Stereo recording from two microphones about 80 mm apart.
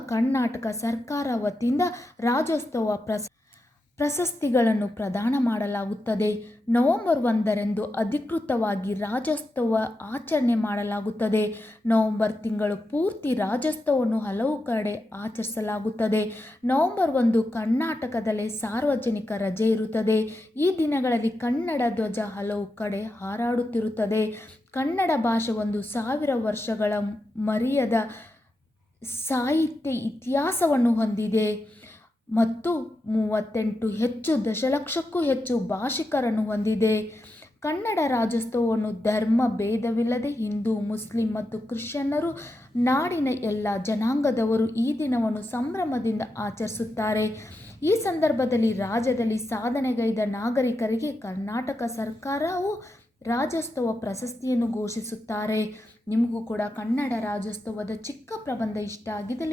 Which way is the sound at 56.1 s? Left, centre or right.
Left.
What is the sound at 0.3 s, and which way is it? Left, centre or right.
A woman's voice, left.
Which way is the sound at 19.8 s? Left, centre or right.
Left.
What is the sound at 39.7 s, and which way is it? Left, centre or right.
A woman's voice, left.